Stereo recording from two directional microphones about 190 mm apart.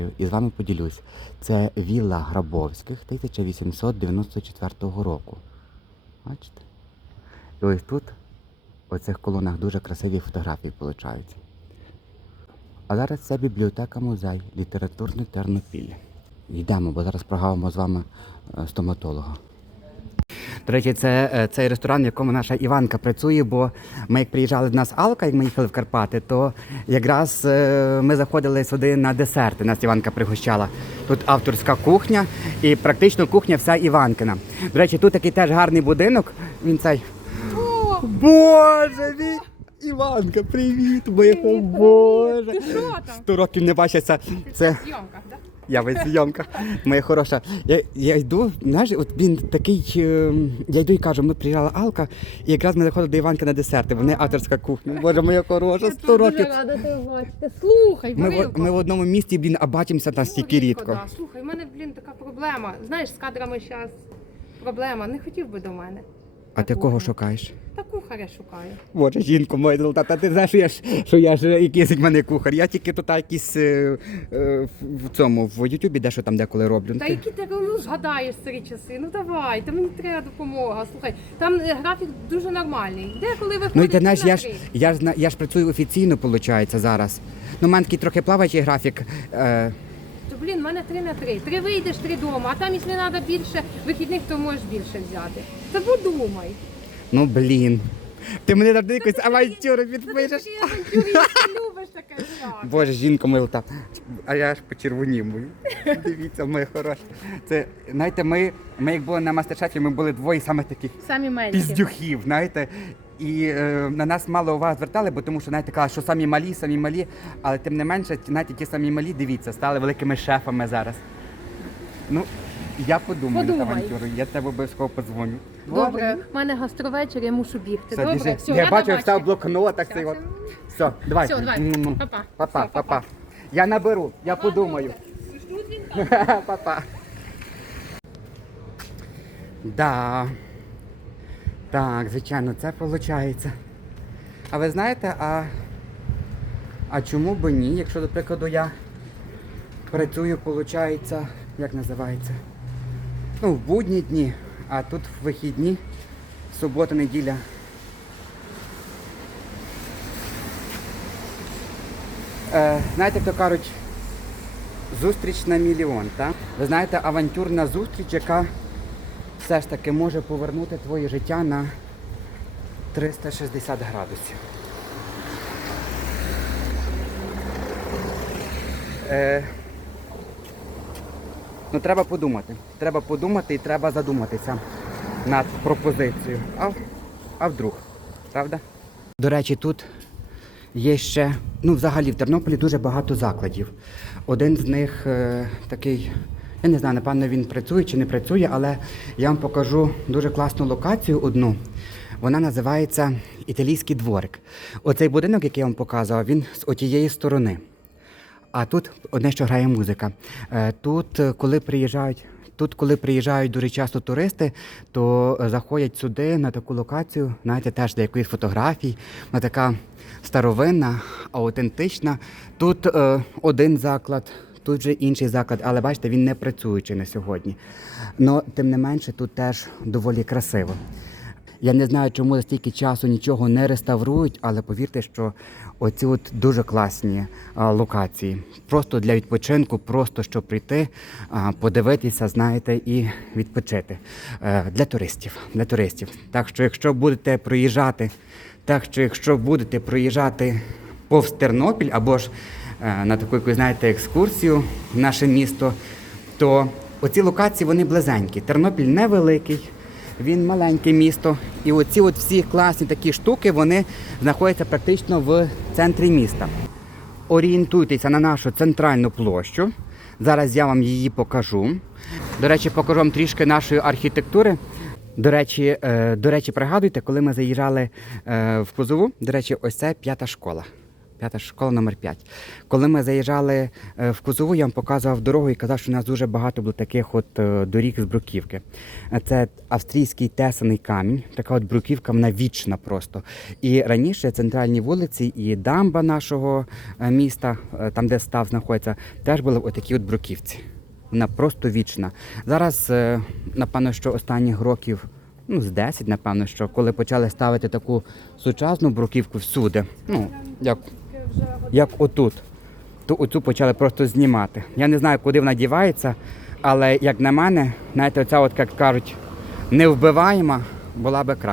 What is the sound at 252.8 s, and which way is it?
Speech, centre (ahead or behind).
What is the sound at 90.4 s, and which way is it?
A woman's voice, 10° right (ahead or behind).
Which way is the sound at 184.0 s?
15° right (ahead or behind).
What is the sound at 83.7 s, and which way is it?
Speech, 45° left (ahead or behind).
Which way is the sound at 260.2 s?
20° left (ahead or behind).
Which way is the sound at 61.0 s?
5° right (ahead or behind).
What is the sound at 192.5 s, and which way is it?
A man's voice, 20° left (ahead or behind).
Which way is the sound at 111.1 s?
15° right (ahead or behind).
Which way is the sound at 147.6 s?
25° right (ahead or behind).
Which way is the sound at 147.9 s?
5° right (ahead or behind).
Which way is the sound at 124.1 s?
5° right (ahead or behind).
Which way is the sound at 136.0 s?
5° right (ahead or behind).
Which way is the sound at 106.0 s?
5° right (ahead or behind).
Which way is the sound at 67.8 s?
5° right (ahead or behind).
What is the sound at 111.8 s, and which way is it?
Speech, centre (ahead or behind).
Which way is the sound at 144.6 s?
Centre (ahead or behind).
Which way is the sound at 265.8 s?
15° left (ahead or behind).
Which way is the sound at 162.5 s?
10° right (ahead or behind).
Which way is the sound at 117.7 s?
10° right (ahead or behind).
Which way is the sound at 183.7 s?
Centre (ahead or behind).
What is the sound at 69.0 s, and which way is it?
Speech, 40° left (ahead or behind).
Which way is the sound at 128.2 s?
25° right (ahead or behind).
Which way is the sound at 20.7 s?
10° left (ahead or behind).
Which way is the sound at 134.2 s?
20° right (ahead or behind).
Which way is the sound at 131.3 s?
75° right (ahead or behind).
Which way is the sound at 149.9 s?
10° right (ahead or behind).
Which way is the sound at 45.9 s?
Centre (ahead or behind).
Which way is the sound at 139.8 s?
Centre (ahead or behind).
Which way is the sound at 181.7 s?
10° right (ahead or behind).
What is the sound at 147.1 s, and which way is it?
Speech, 10° right (ahead or behind).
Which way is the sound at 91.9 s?
5° right (ahead or behind).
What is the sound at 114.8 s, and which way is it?
Speech, centre (ahead or behind).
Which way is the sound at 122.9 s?
10° right (ahead or behind).